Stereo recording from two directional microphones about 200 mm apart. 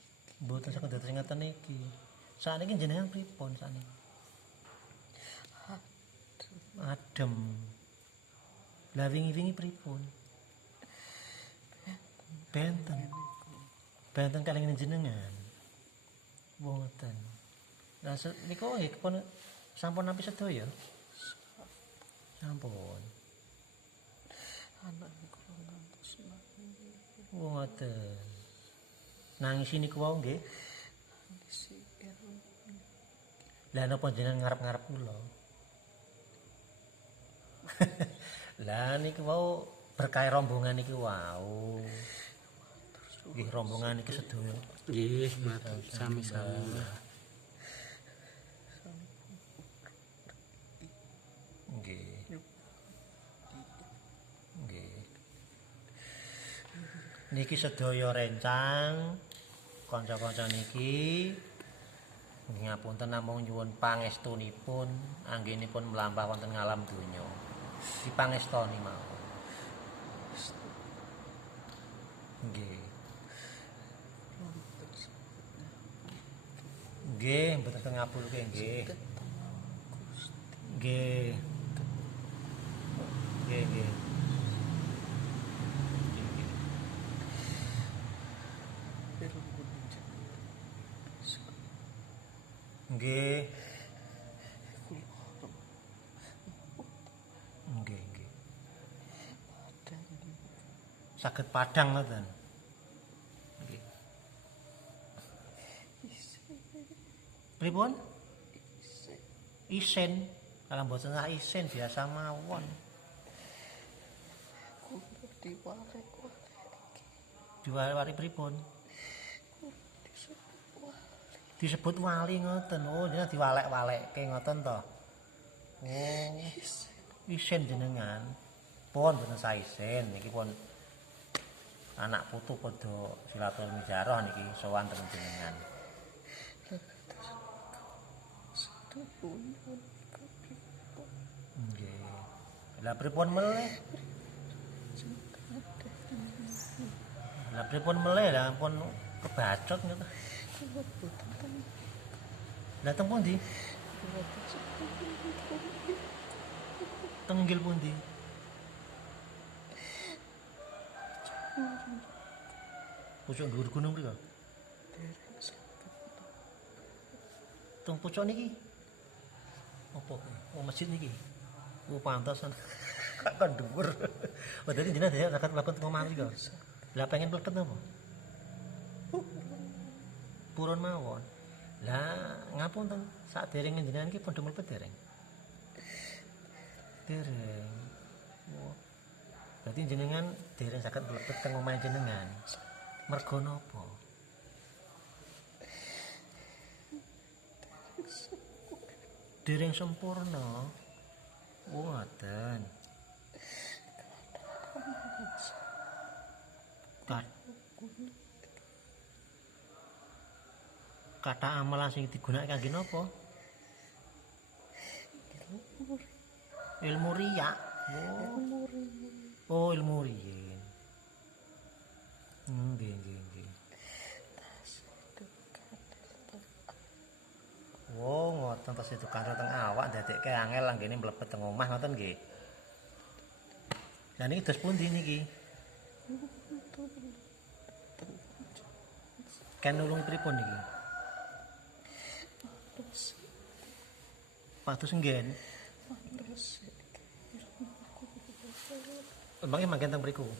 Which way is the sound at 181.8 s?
10° left (ahead or behind).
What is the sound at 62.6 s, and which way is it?
A man's voice, 10° left (ahead or behind).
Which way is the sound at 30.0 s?
15° left (ahead or behind).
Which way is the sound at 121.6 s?
10° left (ahead or behind).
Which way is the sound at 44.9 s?
Centre (ahead or behind).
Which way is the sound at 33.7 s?
15° left (ahead or behind).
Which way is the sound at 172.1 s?
10° left (ahead or behind).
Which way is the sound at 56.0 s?
10° left (ahead or behind).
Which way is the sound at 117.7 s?
10° left (ahead or behind).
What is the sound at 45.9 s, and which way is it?
Speech, centre (ahead or behind).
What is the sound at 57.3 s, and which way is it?
A man's voice, 10° left (ahead or behind).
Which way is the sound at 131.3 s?
20° right (ahead or behind).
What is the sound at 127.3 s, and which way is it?
A man's voice, 10° left (ahead or behind).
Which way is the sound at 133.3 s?
10° left (ahead or behind).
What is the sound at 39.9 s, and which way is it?
Speech, 15° left (ahead or behind).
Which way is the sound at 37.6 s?
15° left (ahead or behind).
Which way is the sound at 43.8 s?
10° left (ahead or behind).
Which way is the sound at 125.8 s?
Centre (ahead or behind).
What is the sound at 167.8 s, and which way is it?
Speech, 10° left (ahead or behind).